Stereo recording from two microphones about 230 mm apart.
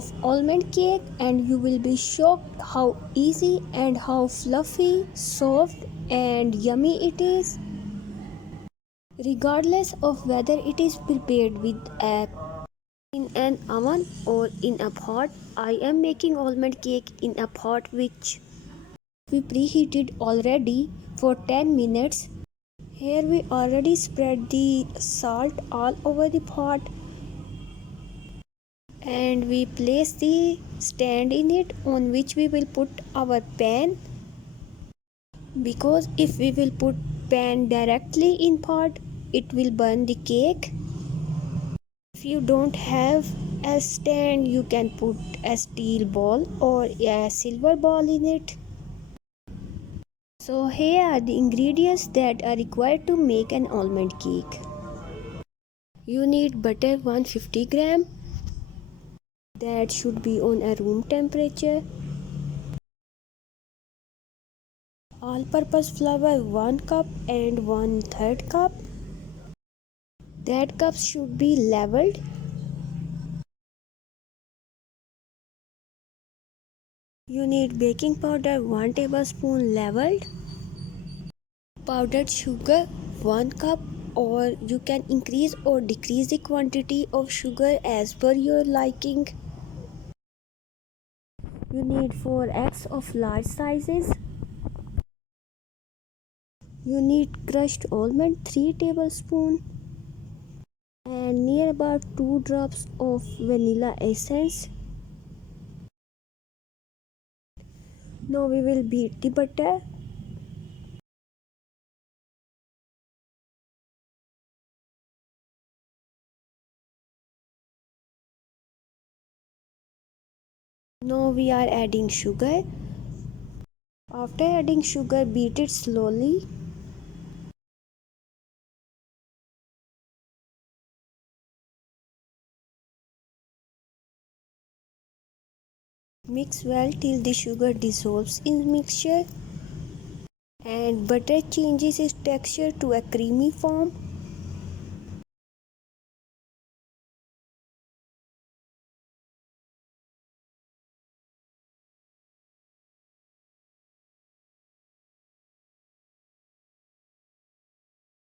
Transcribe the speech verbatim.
almond cake, and you will be shocked how easy and how fluffy, soft and yummy it is. Regardless of whether it is prepared with a in an oven or in a pot, I am making almond cake in a pot which we preheated already for ten minutes. Here we already spread the salt all over the pot, and we place the stand in it on which we will put our pan, because if we will put pan directly in pot, it will burn the cake. If you don't have a stand, you can put a steel bowl or a silver bowl in it. So here are the ingredients that are required to make an almond cake. You need butter one hundred fifty grams. That should be on a room temperature. All-purpose flour one cup and one third cup. That cups should be leveled. You need baking powder one tablespoon leveled. Powdered sugar one cup, or you can increase or decrease the quantity of sugar as per your liking. You need four eggs of large sizes. You need crushed almond three tablespoons and near about two drops of vanilla essence. Now we will beat the butter. Now we are adding sugar. After adding sugar, beat it slowly. Mix well till the sugar dissolves in mixture and butter changes its texture to a creamy form.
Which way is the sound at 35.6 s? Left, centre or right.
Left.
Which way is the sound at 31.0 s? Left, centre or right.
Left.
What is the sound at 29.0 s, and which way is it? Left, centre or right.
A woman's voice, left.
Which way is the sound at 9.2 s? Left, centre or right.
Left.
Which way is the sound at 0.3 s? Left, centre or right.
Centre.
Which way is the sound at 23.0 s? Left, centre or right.
Left.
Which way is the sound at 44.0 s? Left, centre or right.
Left.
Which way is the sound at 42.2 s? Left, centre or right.
Left.